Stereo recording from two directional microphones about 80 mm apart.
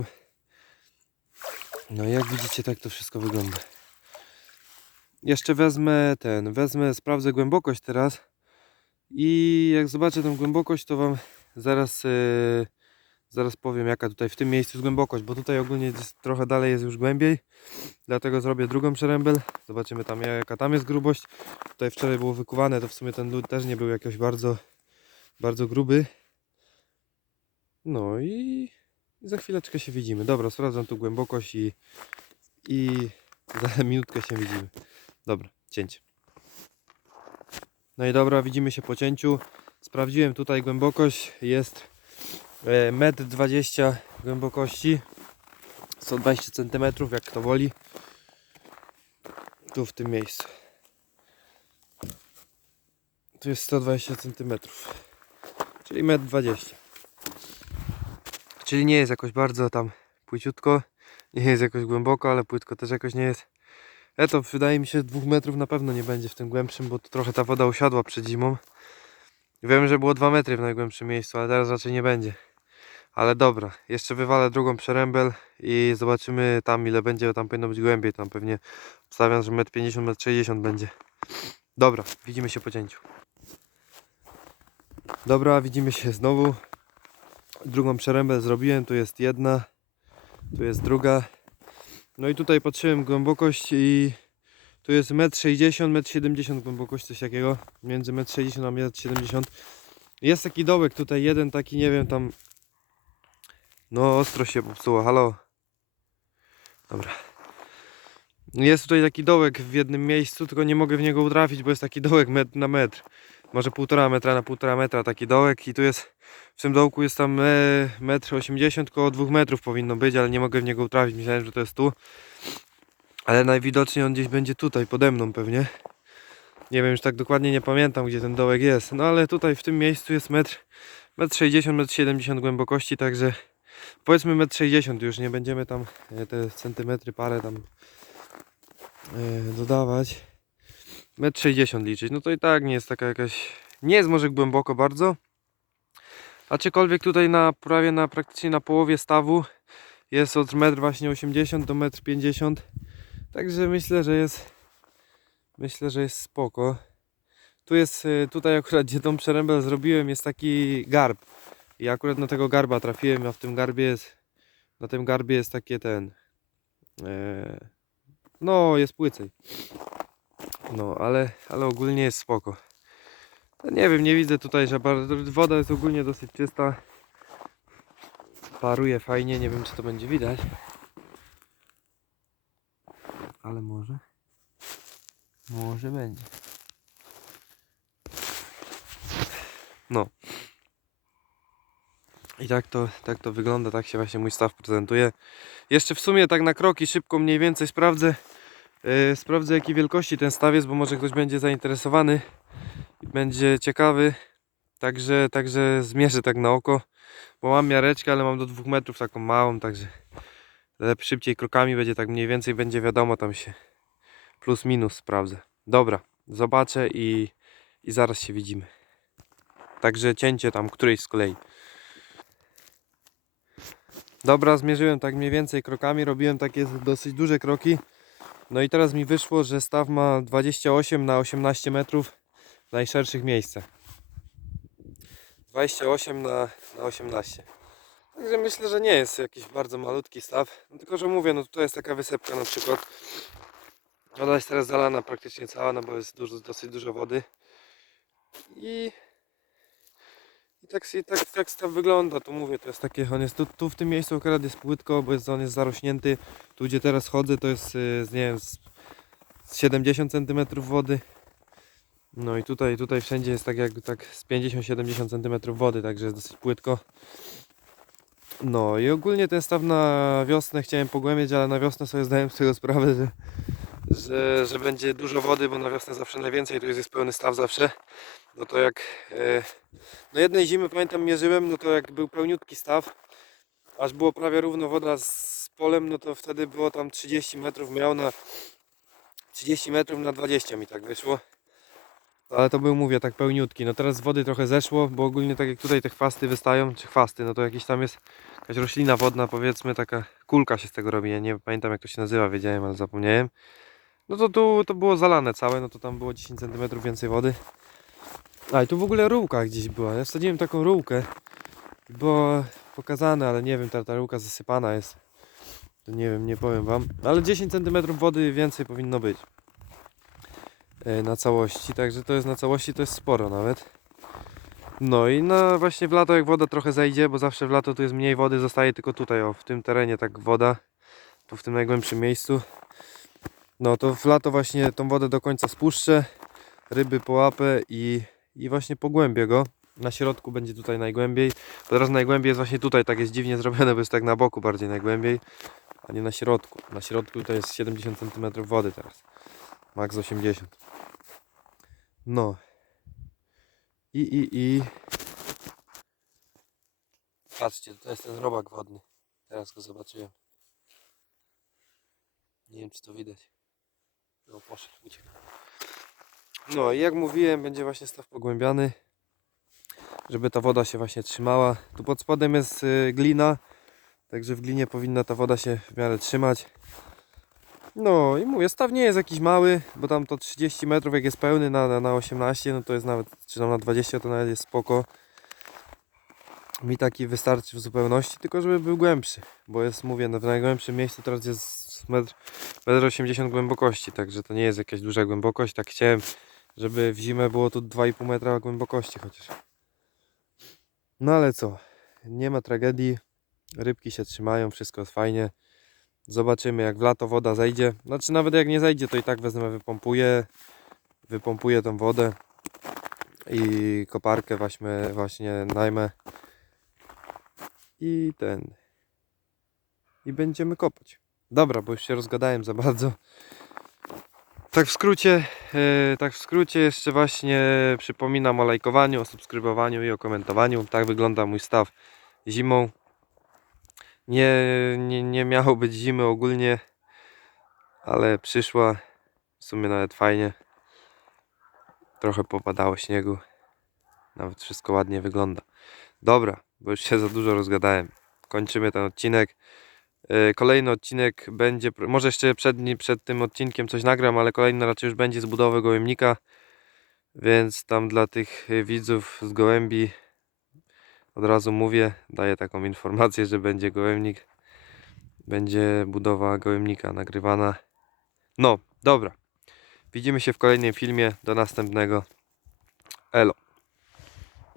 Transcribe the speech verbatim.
No jak widzicie, tak to wszystko wygląda. Jeszcze wezmę ten, wezmę, sprawdzę głębokość teraz i jak zobaczę tą głębokość, to wam zaraz yy, zaraz powiem, jaka tutaj w tym miejscu jest głębokość, bo tutaj ogólnie jest, trochę dalej jest już głębiej, dlatego zrobię drugą przerębel, zobaczymy tam jaka tam jest grubość. Tutaj wczoraj było wykuwane, to w sumie ten lód też nie był jakoś bardzo bardzo gruby. No i za chwileczkę się widzimy. Dobra, sprawdzam tu głębokość i i za minutkę się widzimy. Dobra, cięcie. No i dobra, widzimy się po cięciu. Sprawdziłem tutaj głębokość, jest metr dwadzieścia głębokości, sto dwadzieścia centymetrów, jak kto woli. Tu w tym miejscu. Tu jest sto dwadzieścia centymetrów, czyli metr dwadzieścia. Czyli nie jest jakoś bardzo tam płyciutko, nie jest jakoś głęboko, ale płytko też jakoś nie jest. E to wydaje mi się, dwóch metrów na pewno nie będzie w tym głębszym, bo tu trochę ta woda usiadła przed zimą. Wiem, że było dwa metry w najgłębszym miejscu, ale teraz raczej nie będzie. Ale dobra, jeszcze wywalę drugą przerębel i zobaczymy tam, ile będzie. Tam powinno być głębiej, tam pewnie obstawiam, że metr pięćdziesiąt, metr sześćdziesiąt będzie. Dobra, widzimy się po cięciu. Dobra, widzimy się znowu. Drugą przerębel zrobiłem, tu jest jedna, tu jest druga. No i tutaj patrzyłem głębokość i tu jest metr sześćdziesiąt, metr siedemdziesiąt głębokość, coś takiego. Między metr sześćdziesiąt a metr siedemdziesiąt. Jest taki dołek tutaj, jeden taki, nie wiem, tam... No ostro się popsuło, halo. Dobra. Jest tutaj taki dołek w jednym miejscu, tylko nie mogę w niego utrafić, bo jest taki dołek metr na metr. Może półtora metra na półtora metra taki dołek i tu jest, w tym dołku jest tam metr osiemdziesiąt, koło dwóch metrów powinno być, ale nie mogę w niego utrafić, myślałem, że to jest tu. Ale najwidoczniej on gdzieś będzie tutaj, pode mną pewnie. Nie wiem, już tak dokładnie nie pamiętam, gdzie ten dołek jest, no ale tutaj w tym miejscu jest metr sześćdziesiąt, metr siedemdziesiąt głębokości, także powiedzmy metr sześćdziesiąt, już nie będziemy tam te centymetry parę tam yy, dodawać. metr sześćdziesiąt liczyć, no to i tak nie jest taka jakaś, nie jest może głęboko bardzo, aczkolwiek tutaj na prawie na praktycznie na połowie stawu jest od metr właśnie osiemdziesiąt do metr pięćdziesiąt, także myślę, że jest myślę, że jest spoko. Tu jest, tutaj akurat gdzie tą przerębel zrobiłem, jest taki garb i akurat na tego garba trafiłem, a w tym garbie jest, na tym garbie jest takie ten e, no jest płycej. No, ale, ale ogólnie jest spoko. No, nie wiem, nie widzę tutaj, że bardzo, woda jest ogólnie dosyć czysta. Paruje fajnie, nie wiem, czy to będzie widać. Ale może. Może będzie. No. I tak to, tak to wygląda, tak się właśnie mój staw prezentuje. Jeszcze w sumie tak na kroki szybko mniej więcej sprawdzę. Yy, sprawdzę, jakiej wielkości ten staw jest, bo może ktoś będzie zainteresowany i będzie ciekawy. Także, także zmierzę tak na oko, bo mam miareczkę, ale mam do dwóch metrów taką małą, także lepiej szybciej krokami będzie, tak mniej więcej będzie wiadomo, tam się plus minus sprawdzę. Dobra, zobaczę i, i zaraz się widzimy. Także cięcie tam którejś z kolei. Dobra, zmierzyłem tak mniej więcej krokami, robiłem takie dosyć duże kroki. No i teraz mi wyszło, że staw ma dwadzieścia osiem na osiemnaście metrów w najszerszych miejscach. dwadzieścia osiem na osiemnaście. Także myślę, że nie jest jakiś bardzo malutki staw. No tylko, że mówię, no tutaj jest taka wysepka na przykład. Ona jest teraz zalana praktycznie cała, no bo jest dużo, dosyć dużo wody. I I tak, i tak, tak tam wygląda, to mówię, to jest takie, on jest tu, tu w tym miejscu akurat jest płytko, bo jest, on jest zarośnięty. Tu gdzie teraz chodzę to jest z, nie wiem, z, z siedemdziesiąt centymetrów wody. No i tutaj, tutaj wszędzie jest tak jak tak z pięćdziesiąt do siedemdziesięciu centymetrów wody, także jest dosyć płytko. No i ogólnie ten staw na wiosnę chciałem pogłębiać, ale na wiosnę sobie zdałem z tego sprawę, że, że, że będzie dużo wody, bo na wiosnę zawsze najwięcej, tu jest, jest pełny staw zawsze. No to jak e, no jednej zimy pamiętam mierzyłem, no to jak był pełniutki staw, aż było prawie równo woda z polem, no to wtedy było tam trzydzieści metrów, miał na trzydzieści metrów na dwadzieścia mi tak wyszło. Ale to był, mówię, tak pełniutki. No teraz z wody trochę zeszło, bo ogólnie tak jak tutaj te chwasty wystają, czy chwasty, no to jakiś tam jest jakaś roślina wodna, powiedzmy, taka kulka się z tego robi. Ja nie pamiętam jak to się nazywa, wiedziałem, ale zapomniałem. No to tu to było zalane całe, no to tam było dziesięć centymetrów więcej wody. A i tu w ogóle rółka gdzieś była. Ja wsadziłem taką rółkę, bo pokazane, ale nie wiem, ta, ta rółka zasypana jest. To nie wiem, nie powiem wam. Ale dziesięć centymetrów wody więcej powinno być na całości, także to jest na całości, to jest sporo nawet. No i na właśnie w lato jak woda trochę zejdzie, bo zawsze w lato tu jest mniej wody, zostaje tylko tutaj, o, w tym terenie tak woda, tu w tym najgłębszym miejscu. No to w lato właśnie tą wodę do końca spuszczę, ryby połapę i, i właśnie pogłębię go. Na środku będzie tutaj najgłębiej, bo teraz najgłębiej jest właśnie tutaj, tak jest dziwnie zrobione, bo jest tak na boku bardziej najgłębiej, a nie na środku. Na środku to jest siedemdziesiąt centymetrów wody teraz, maks osiemdziesiąt. No i i i patrzcie, to jest ten robak wodny. Teraz go zobaczyłem. Nie wiem czy to widać. No poszedł, uciekł. No i jak mówiłem, będzie właśnie staw pogłębiany, żeby ta woda się właśnie trzymała. Tu pod spodem jest y, glina, także w glinie powinna ta woda się w miarę trzymać. No i mówię, staw nie jest jakiś mały, bo tam to trzydzieści metrów jak jest pełny na, na osiemnaście, no to jest nawet, czy tam na dwadzieścia to nawet jest spoko. Mi taki wystarczy w zupełności, tylko żeby był głębszy, bo jest, mówię, w najgłębszym miejscu teraz jest metr osiemdziesiąt głębokości, także to nie jest jakaś duża głębokość. Tak chciałem, żeby w zimę było tu dwa i pół metra głębokości chociaż. No ale co, nie ma tragedii, rybki się trzymają, wszystko jest fajnie. Zobaczymy jak w lato woda zejdzie, znaczy nawet jak nie zejdzie to i tak wezmę, wypompuję, wypompuję tą wodę i koparkę właśnie, właśnie najmę i ten i będziemy kopać. Dobra, bo już się rozgadałem za bardzo. Tak w skrócie, yy, tak w skrócie jeszcze właśnie przypominam o lajkowaniu, o subskrybowaniu i o komentowaniu. Tak wygląda mój staw zimą. Nie, nie, nie miało być zimy ogólnie, ale przyszła, w sumie nawet fajnie. Trochę popadało śniegu, nawet wszystko ładnie wygląda. Dobra, bo już się za dużo rozgadałem. Kończymy ten odcinek. Kolejny odcinek będzie, może jeszcze przed, przed tym odcinkiem coś nagram, ale kolejny raczej już będzie z budowy gołębnika. Więc tam dla tych widzów z gołębi od razu mówię, daję taką informację, że będzie gołębnik. Będzie budowa gołębnika nagrywana. No, dobra. Widzimy się w kolejnym filmie. Do następnego. Elo.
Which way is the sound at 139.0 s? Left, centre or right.
Left.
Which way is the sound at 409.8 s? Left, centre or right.
Left.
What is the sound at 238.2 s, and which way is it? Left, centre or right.
Speech, left.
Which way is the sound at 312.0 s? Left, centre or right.
Left.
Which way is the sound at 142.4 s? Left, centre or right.
Centre.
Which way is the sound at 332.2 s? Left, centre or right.
Left.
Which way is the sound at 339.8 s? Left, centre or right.
Left.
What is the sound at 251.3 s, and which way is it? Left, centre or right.
Speech, left.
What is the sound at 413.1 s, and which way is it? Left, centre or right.
Speech, left.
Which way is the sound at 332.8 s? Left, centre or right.
Left.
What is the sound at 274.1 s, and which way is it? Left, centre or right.
Speech, centre.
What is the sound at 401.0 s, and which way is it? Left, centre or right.
Speech, left.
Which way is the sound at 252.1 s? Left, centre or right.
Left.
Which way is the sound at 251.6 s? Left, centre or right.
Left.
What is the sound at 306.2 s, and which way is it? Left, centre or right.
Speech, left.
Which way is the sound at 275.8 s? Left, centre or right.
Left.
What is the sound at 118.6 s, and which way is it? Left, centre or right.
Speech, centre.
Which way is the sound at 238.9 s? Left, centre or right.
Left.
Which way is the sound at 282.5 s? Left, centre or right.
Left.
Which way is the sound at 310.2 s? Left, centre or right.
Centre.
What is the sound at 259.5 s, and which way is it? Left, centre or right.
Speech, left.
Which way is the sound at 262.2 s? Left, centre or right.
Centre.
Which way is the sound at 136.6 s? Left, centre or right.
Left.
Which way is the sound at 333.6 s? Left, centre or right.
Left.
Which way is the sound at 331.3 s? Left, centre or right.
Left.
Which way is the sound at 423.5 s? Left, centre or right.
Left.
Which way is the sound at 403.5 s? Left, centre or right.
Left.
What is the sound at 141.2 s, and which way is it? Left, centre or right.
Speech, centre.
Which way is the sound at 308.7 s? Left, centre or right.
Centre.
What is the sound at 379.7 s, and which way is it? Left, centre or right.
Speech, left.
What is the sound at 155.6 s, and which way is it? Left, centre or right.
Speech, left.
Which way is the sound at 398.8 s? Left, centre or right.
Left.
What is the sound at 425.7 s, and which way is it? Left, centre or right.
Speech, left.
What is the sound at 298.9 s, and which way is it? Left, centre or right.
Speech, centre.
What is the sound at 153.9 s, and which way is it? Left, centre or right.
Speech, left.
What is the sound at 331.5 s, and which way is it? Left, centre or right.
Speech, centre.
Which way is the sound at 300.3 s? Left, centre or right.
Centre.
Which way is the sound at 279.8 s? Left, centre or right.
Left.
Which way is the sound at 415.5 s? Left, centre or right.
Left.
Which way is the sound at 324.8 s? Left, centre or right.
Centre.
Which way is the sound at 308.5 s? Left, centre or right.
Centre.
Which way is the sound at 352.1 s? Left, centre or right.
Left.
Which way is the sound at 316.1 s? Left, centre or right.
Left.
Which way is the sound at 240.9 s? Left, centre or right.
Centre.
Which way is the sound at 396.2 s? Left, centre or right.
Centre.